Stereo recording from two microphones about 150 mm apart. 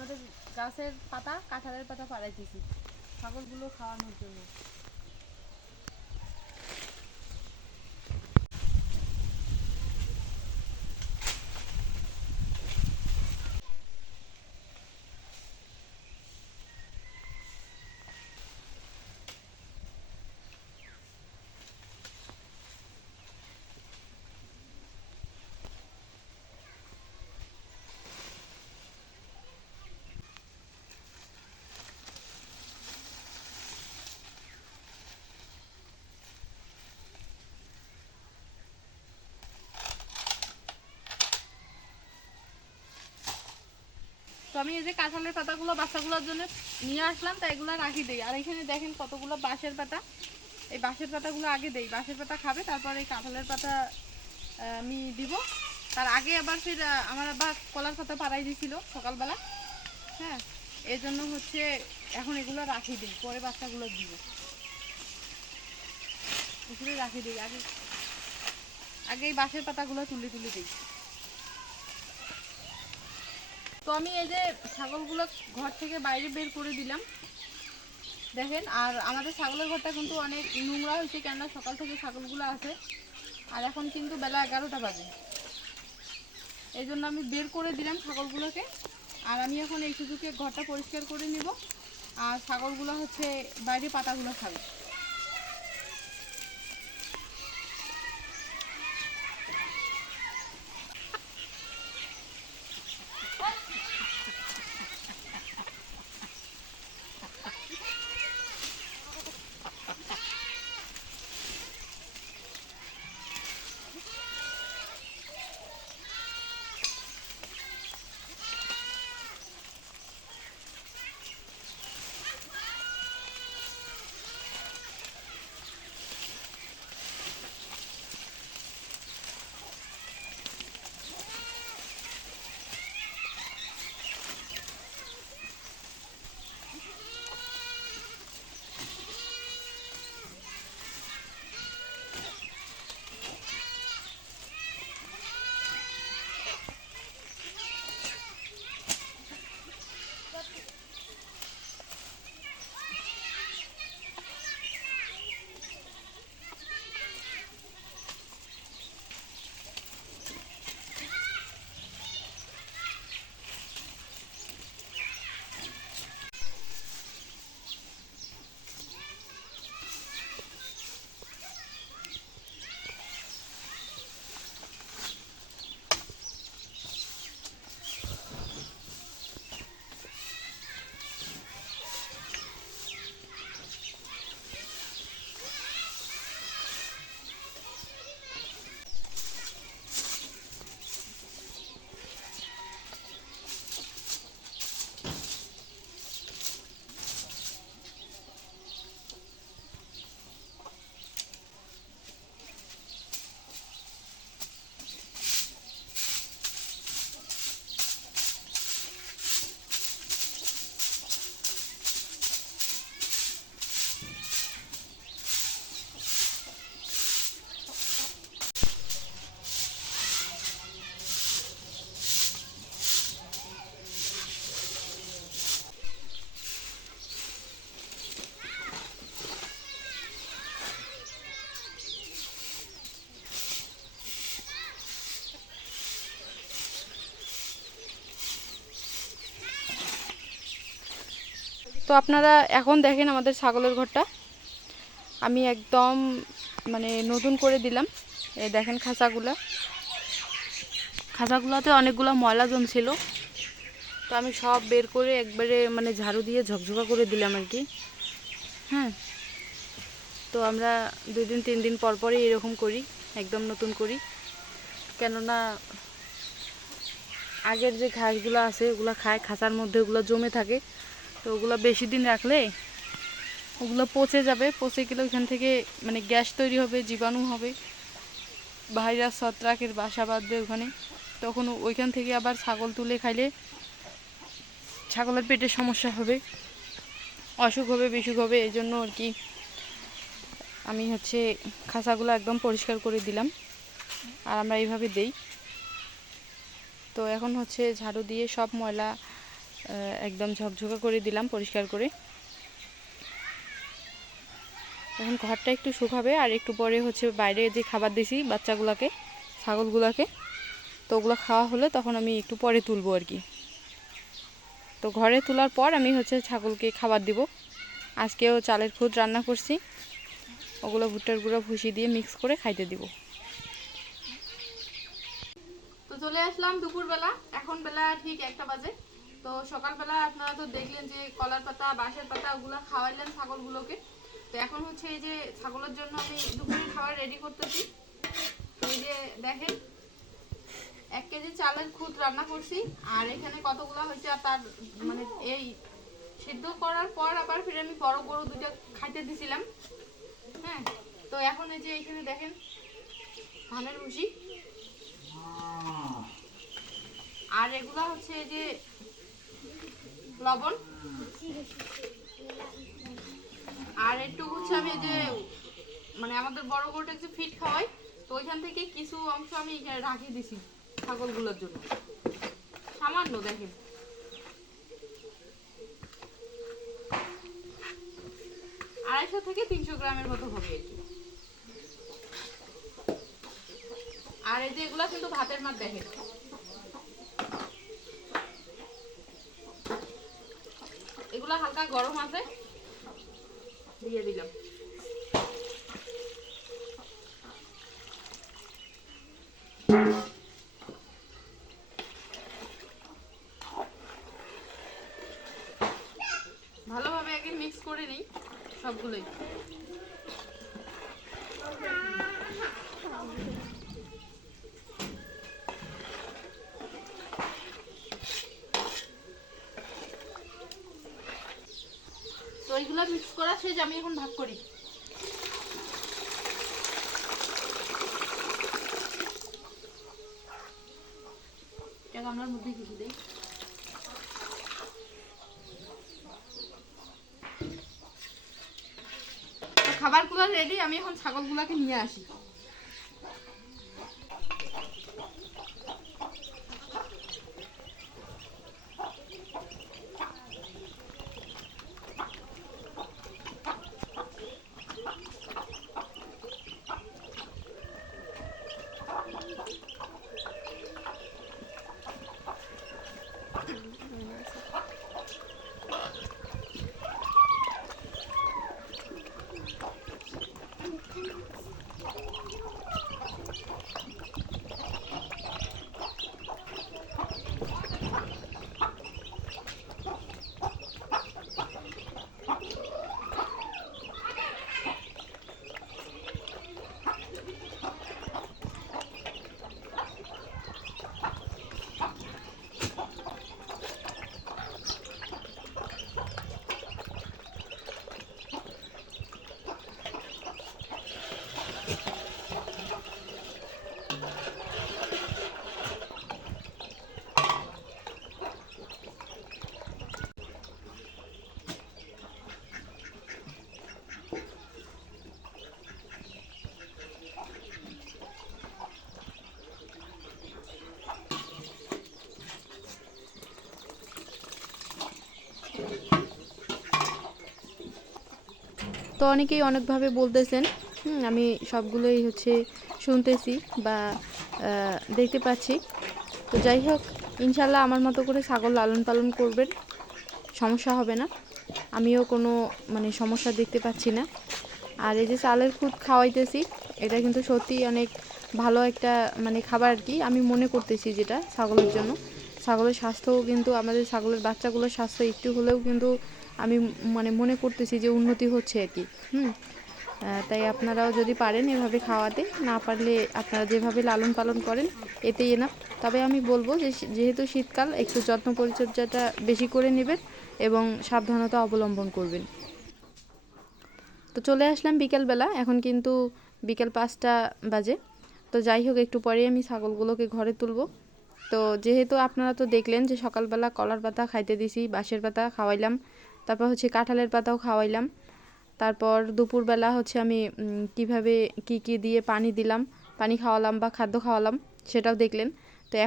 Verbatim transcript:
আমাদের গাছের পাতা, কাঁঠালের পাতা পাড়াইতেছি ছাগলগুলো খাওয়ানোর জন্য। তো আমি এই যে কাঁঠালের পাতাগুলো বাচ্চাগুলোর জন্য নিয়ে আসলাম, তাই এগুলো রাখি দিই। আর এখানে দেখেন কতগুলো বাঁশের পাতা, এই বাঁশের পাতাগুলো আগে দেই, বাঁশের পাতা খাবে, তারপর এই কাঁঠালের পাতা আমি দিব। তার আগে আবার ফির আমার আবার কলার পাতা পাড়াই দিয়েছিল সকালবেলা, হ্যাঁ, এই জন্য হচ্ছে এখন এগুলো রাখি দিই, পরে বাচ্চাগুলো দিব, এগুলো রাখি দিই। আগে আগে এই বাঁশের পাতাগুলো তুলে তুলে দিই। তো আমি এই যে ছাগলগুলো ঘর থেকে বাইরে বের করে দিলাম দেখেন। আর আমাদের ছাগলের ঘরটা কিন্তু অনেক নোংরা হয়েছে, কেননা সকাল থেকে ছাগলগুলো আছে, আর এখন কিন্তু বেলা এগারোটা বাজে, এই জন্য আমি বের করে দিলাম ছাগলগুলোকে। আর আমি এখন এই সুযোগে ঘরটা পরিষ্কার করে নিব, আর ছাগলগুলো হচ্ছে বাইরে পাতাগুলো খাবে। তো আপনারা এখন দেখেন আমাদের ছাগলের ঘরটা আমি একদম মানে নতুন করে দিলাম। এই দেখেন খাঁচাগুলো খাঁচাগুলোতে অনেকগুলো ময়লা জমছিল, তো আমি সব বের করে একবারে মানে ঝাড়ু দিয়ে ঝকঝকা করে দিলাম আর কি। হ্যাঁ, তো আমরা দুই দিন তিন দিন পর পরই এরকম করি, একদম নতুন করি, কেননা আগের যে ঘাসগুলো আছে ওগুলো খায়, খাঁচার মধ্যে ওগুলো জমে থাকে, তো ওগুলো বেশি দিন রাখলে ওগুলো পচে যাবে, পচে গেলে ওইখান থেকে মানে গ্যাস তৈরি হবে, জীবাণু হবে, ভাইরাস ছত্রাকের বাসা বাঁধবে ওখানে, তখন ওইখান থেকে আবার ছাগল তুলে খাইলে ছাগলের পেটের সমস্যা হবে, অসুখ হবে, বিসুখ হবে। এই জন্য আর কি আমি হচ্ছে খাঁচাগুলো একদম পরিষ্কার করে দিলাম, আর আমরা এইভাবে দেই। তো এখন হচ্ছে ঝাড়ু দিয়ে সব ময়লা একদম ঝকঝকা করে দিলাম, পরিষ্কার করে। এখন ঘরটা একটু শুকাবে, আর একটু পরে হচ্ছে বাইরে যে খাবার দিছি বাচ্চাগুলোকে, ছাগলগুলোকে, তো ওগুলো খাওয়া হলে তখন আমি একটু পরে তুলবো আর কি। তো ঘরে তোলার পর আমি হচ্ছে ছাগলকে খাবার দিব। আজকেও চালের খুদ রান্না করছি, ওগুলো ভুট্টার গুঁড়ো ভুসি দিয়ে মিক্স করে খাইতে দিব। তো চলে আসলাম দুপুরবেলা, এখন বেলা ঠিক একটা বাজে। তো সকালবেলা আপনারা তো দেখলেন যে কলার পাতা, বাঁশের পাতা ওগুলো খাওয়াইলেন ছাগলগুলোকে। তো এখন হচ্ছে এই যে ছাগলের জন্য আমি দুপুরের খাবার রেডি করতেছি। তো এই যে দেখেন এক কেজি চালের খুদ রান্না করছি, আর এখানে কতগুলো হয়েছে, আর তার মানে এই সিদ্ধ করার পর আবার ফিরে আমি বড় গরু দুটো খাইতে দিছিলাম। হ্যাঁ, তো এখন এই যে এখানে দেখেন ধানের ভুসি, আর এগুলা হচ্ছে এই যে লবণ, আর একটু হচ্ছে আমি এই যে মানে আমাদের বড় গরুটা যে ফিট খাওয়াই, তো ওইখান থেকে কিছু অংশ আমি এখানে রাখি দিছি ছাগলগুলোর জন্য, সামান্য দেখেন। আড়াইশো থেকে তিনশো গ্রামের মতো হবে আর কি। আর এই যে এগুলা কিন্তু ভাতের মাছ দেখেন, এগুলা হালকা গরম আছে, দিয়ে দিলাম। ভালোভাবে আগে মিক্স করে নিই সবগুলোই। তো এইগুলো মিক্স করা শেষ, আমি এখন ভাগ করি। গামলার মধ্যে কিছু দেই। খাবারগুলো রেডি, আমি এখন ছাগলগুলোকে নিয়ে আসি। তো অনেকেই অনেকভাবে বলতেছেন, হুম আমি সবগুলোই হচ্ছে শুনতেছি বা দেখতে পাচ্ছি। তো যাই হোক, ইনশাল্লাহ আমার মতো করে ছাগল লালন পালন করবেন, সমস্যা হবে না। আমিও কোনো মানে সমস্যা দেখতে পাচ্ছি না। আর এই যে চালের খুদ খাওয়াইতেছি, এটা কিন্তু সত্যি অনেক ভালো একটা মানে খাবার আর কি, আমি মনে করতেছি যেটা ছাগলের জন্য। ছাগলের স্বাস্থ্যও কিন্তু, আমাদের ছাগলের বাচ্চাগুলোর স্বাস্থ্য একটু হলেও কিন্তু আমি মানে মনে করতেছি যে উন্নতি হচ্ছে আর কি। হুম তাই আপনারাও যদি পারেন এভাবে খাওয়াতে, না পারলে আপনারা যেভাবে লালন পালন করেন এতেই না। তবে আমি বলবো যে যেহেতু শীতকাল, একটু যত্ন পরিচর্যাটা বেশি করে নেবেন এবং সাবধানতা অবলম্বন করবেন। তো চলে আসলাম বিকেলবেলা, এখন কিন্তু বিকেল পাঁচটা বাজে। তো যাই হোক, একটু পরেই আমি ছাগলগুলোকে ঘরে তুলবো। তো যেহেতু আপনারা তো দেখলেন যে সকালবেলা কলার পাতা খাইতে দিছি, বাঁশের পাতা খাওয়াইলাম, তারপর হচ্ছে কাঁঠালের পাতাও খাওয়াইলাম। তারপর দুপুরবেলা হচ্ছে আমি কিভাবে কি কি দিয়ে পানি দিলাম, পানি খাওয়ালাম বা খাদ্য খাওয়ালাম সেটাও দেখলেন। তো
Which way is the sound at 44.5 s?
10° left (ahead or behind).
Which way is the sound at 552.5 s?
5° right (ahead or behind).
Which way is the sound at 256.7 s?
10° right (ahead or behind).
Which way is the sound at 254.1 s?
10° right (ahead or behind).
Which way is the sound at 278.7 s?
Centre (ahead or behind).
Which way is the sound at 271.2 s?
5° left (ahead or behind).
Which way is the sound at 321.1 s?
15° left (ahead or behind).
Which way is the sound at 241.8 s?
5° left (ahead or behind).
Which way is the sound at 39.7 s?
15° left (ahead or behind).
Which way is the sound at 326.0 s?
20° left (ahead or behind).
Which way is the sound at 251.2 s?
5° left (ahead or behind).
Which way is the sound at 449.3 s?
60° left (ahead or behind).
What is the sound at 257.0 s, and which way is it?
Speech, 5° left (ahead or behind).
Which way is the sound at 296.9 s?
5° right (ahead or behind).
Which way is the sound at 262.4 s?
Centre (ahead or behind).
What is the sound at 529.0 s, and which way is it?
Speech, 5° right (ahead or behind).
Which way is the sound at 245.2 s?
5° left (ahead or behind).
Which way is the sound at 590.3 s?
5° left (ahead or behind).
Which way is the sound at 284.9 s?
10° left (ahead or behind).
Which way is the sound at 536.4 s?
5° right (ahead or behind).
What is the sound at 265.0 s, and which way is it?
Speech, 20° left (ahead or behind).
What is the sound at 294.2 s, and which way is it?
Speech, centre (ahead or behind).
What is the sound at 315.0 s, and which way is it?
Speech, 10° left (ahead or behind).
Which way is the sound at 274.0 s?
15° left (ahead or behind).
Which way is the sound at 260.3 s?
5° right (ahead or behind).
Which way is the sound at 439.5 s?
15° left (ahead or behind).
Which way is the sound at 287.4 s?
10° left (ahead or behind).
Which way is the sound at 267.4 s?
20° left (ahead or behind).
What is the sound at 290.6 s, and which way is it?
Speech, 5° left (ahead or behind).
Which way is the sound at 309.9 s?
10° left (ahead or behind).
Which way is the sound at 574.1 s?
Centre (ahead or behind).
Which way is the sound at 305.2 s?
5° left (ahead or behind).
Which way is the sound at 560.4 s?
5° right (ahead or behind).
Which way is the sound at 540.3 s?
Centre (ahead or behind).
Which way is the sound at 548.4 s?
5° right (ahead or behind).